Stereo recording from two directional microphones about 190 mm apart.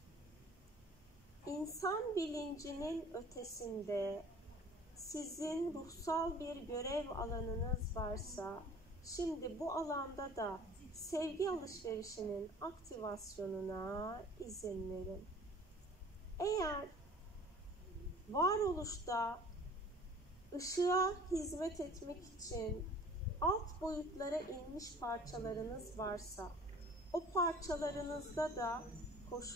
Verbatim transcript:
İnsan bilincinin ötesinde sizin ruhsal bir görev alanınız varsa, şimdi bu alanda da sevgi alışverişinin aktivasyonuna izin verin. Eğer varoluşta ışığa hizmet etmek için alt boyutlara inmiş parçalarınız varsa, o parçalarınızda da koşu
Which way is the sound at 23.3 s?
15° left (ahead or behind).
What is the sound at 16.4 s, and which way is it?
A woman's voice, 15° left (ahead or behind).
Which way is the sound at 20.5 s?
15° left (ahead or behind).